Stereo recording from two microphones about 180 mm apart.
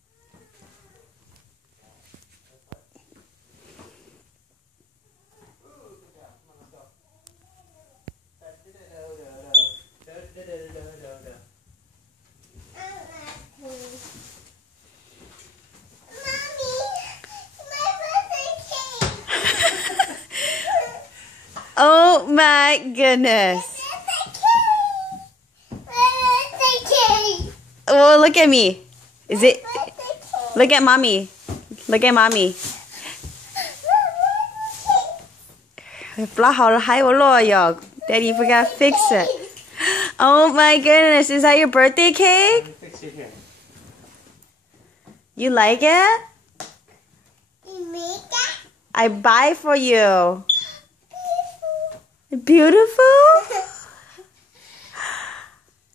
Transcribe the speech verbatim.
Oh my goodness. Oh, look at me. Is it? Look at mommy. Look at mommy. Daddy forgot to fix it. Oh my goodness. Is that your birthday cake? Let me fix it here. You like it? You make it? I buy for you. Beautiful?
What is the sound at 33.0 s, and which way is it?
Wheeze, 10° left (ahead or behind).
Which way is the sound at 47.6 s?
10° left (ahead or behind).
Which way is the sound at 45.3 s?
10° left (ahead or behind).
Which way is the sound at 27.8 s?
5° left (ahead or behind).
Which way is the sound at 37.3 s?
5° left (ahead or behind).